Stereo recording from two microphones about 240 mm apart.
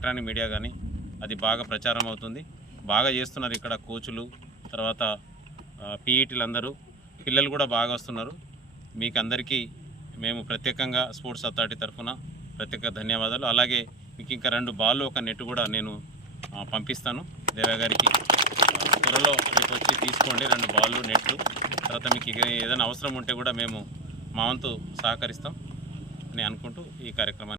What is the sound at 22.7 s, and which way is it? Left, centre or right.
Speech, centre.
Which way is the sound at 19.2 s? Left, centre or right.
Centre.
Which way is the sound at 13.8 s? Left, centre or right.
Centre.